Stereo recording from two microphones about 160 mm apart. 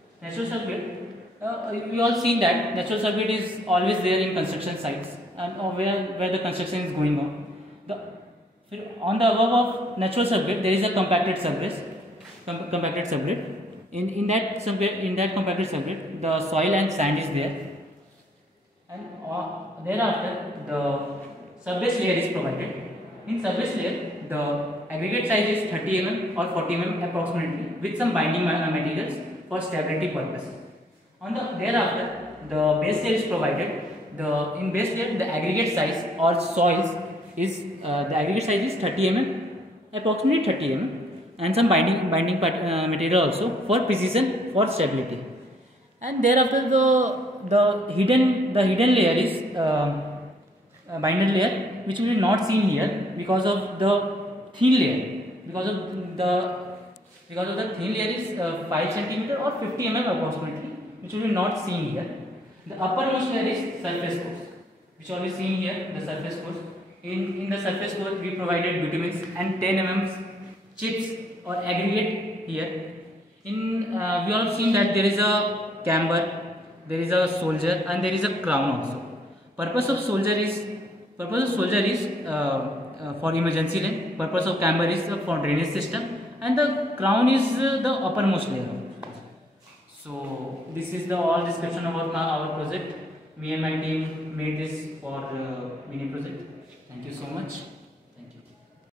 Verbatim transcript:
Natural circuit, uh, we all seen that natural circuit is always there in construction sites and or where, where the construction is going on. The, on the above of natural circuit, there is a compacted surface, com compacted circuit. In, in, that in that compacted circuit, the soil and sand is there, and uh, thereafter the surface layer is provided. In surface layer, the aggregate size is thirty millimeters or forty millimeters approximately, with some binding materials for stability purpose. On the thereafter, the base layer is provided. The in base layer, the aggregate size or soils is uh, the aggregate size is thirty millimeters, approximately thirty millimeters, and some binding binding part, uh, material also for precision, for stability. And thereafter, the the hidden the hidden layer is uh, a binder layer, which we will not seen here because of the thin layer. Because of the because of the thin layer is uh, five centimeters or fifty millimeters approximately, which we will not seen here. The uppermost layer is surface course, which are we seen here. The surface course. In in the surface course, we provided bitumens and ten millimeters chips or aggregate here. In uh, we all seen that there is a camber, there is a soldier, and there is a crown also. Purpose of soldier is purpose of soldier is uh, uh, for emergency lane. Purpose of camber is uh, for drainage system, and the crown is uh, the uppermost layer. So this is the all description about my, our project. Me and my team made this for uh, mini project. Thank you so much.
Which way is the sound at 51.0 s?
25° right (ahead or behind).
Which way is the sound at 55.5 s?
25° right (ahead or behind).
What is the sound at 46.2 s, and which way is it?
A man's voice, 55° right (ahead or behind).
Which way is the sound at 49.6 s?
25° right (ahead or behind).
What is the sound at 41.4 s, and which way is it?
A man's voice, 40° right (ahead or behind).